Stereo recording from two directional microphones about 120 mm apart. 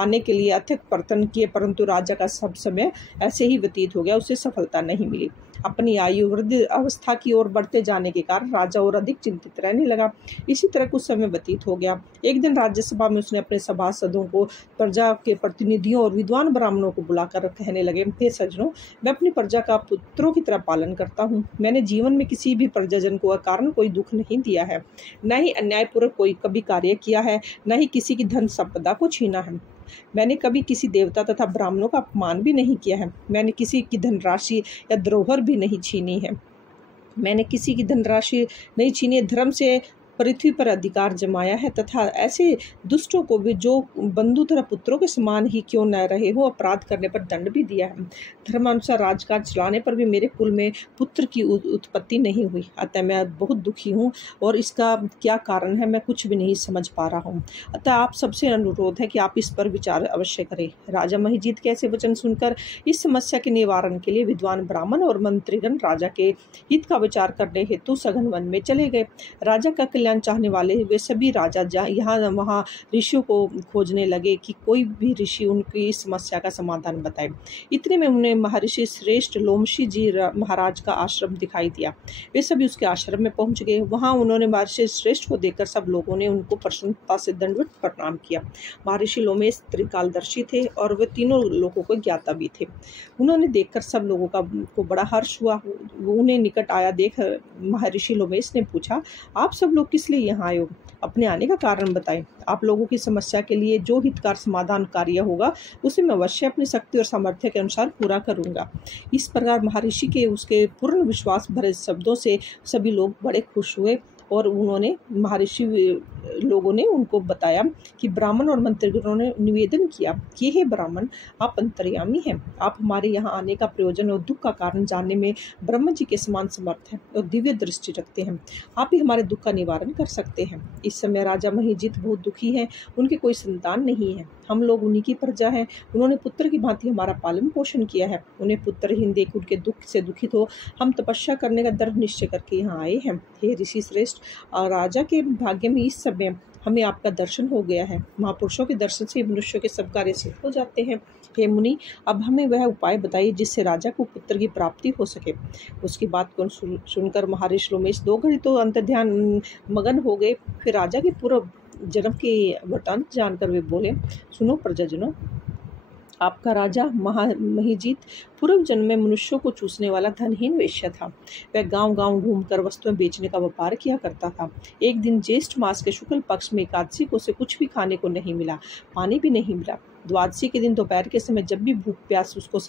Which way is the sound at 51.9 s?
45° left (ahead or behind).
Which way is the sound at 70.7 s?
60° left (ahead or behind).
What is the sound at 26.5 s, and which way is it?
Speech, 35° left (ahead or behind).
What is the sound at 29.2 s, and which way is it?
Speech, 20° left (ahead or behind).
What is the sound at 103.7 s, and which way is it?
Speech, 30° left (ahead or behind).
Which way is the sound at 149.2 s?
55° left (ahead or behind).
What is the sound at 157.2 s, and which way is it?
Speech, 45° left (ahead or behind).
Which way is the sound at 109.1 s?
35° left (ahead or behind).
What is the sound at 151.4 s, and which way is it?
Speech, 45° left (ahead or behind).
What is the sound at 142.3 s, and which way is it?
Speech, 45° left (ahead or behind).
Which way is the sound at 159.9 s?
40° left (ahead or behind).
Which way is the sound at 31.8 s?
40° left (ahead or behind).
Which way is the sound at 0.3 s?
40° left (ahead or behind).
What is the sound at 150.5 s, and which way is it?
Speech, 80° left.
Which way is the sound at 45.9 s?
45° left (ahead or behind).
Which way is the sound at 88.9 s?
45° left (ahead or behind).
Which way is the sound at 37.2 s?
50° left (ahead or behind).